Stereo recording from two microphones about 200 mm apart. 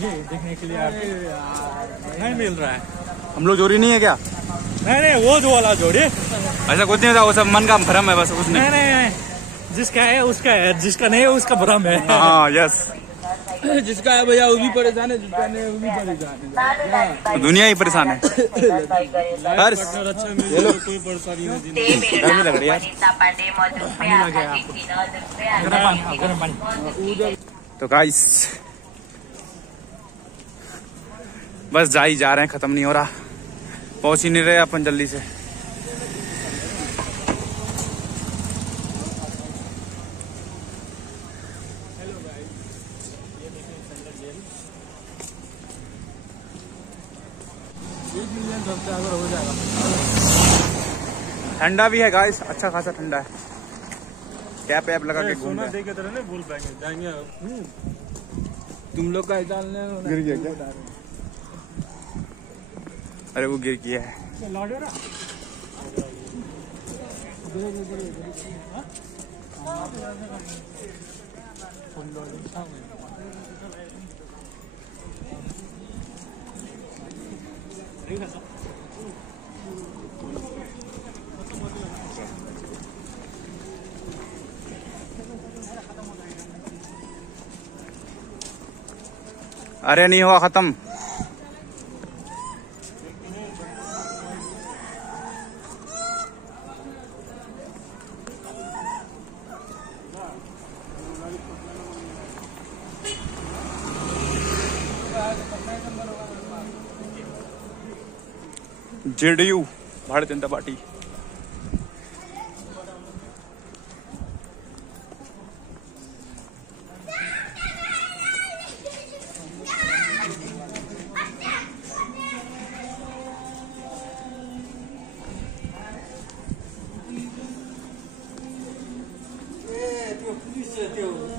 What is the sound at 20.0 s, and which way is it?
A man's voice, 55° right (ahead or behind).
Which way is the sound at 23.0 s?
55° right (ahead or behind).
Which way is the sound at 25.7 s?
40° right (ahead or behind).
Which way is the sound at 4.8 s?
45° right (ahead or behind).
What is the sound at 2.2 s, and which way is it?
A man's voice, 55° right (ahead or behind).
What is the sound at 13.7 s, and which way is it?
A man's voice, 55° right (ahead or behind).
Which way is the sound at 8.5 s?
45° right (ahead or behind).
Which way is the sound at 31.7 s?
5° left (ahead or behind).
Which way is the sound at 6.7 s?
5° left (ahead or behind).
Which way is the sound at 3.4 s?
25° right (ahead or behind).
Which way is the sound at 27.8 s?
15° left (ahead or behind).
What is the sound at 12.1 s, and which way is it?
A man's voice, 20° left (ahead or behind).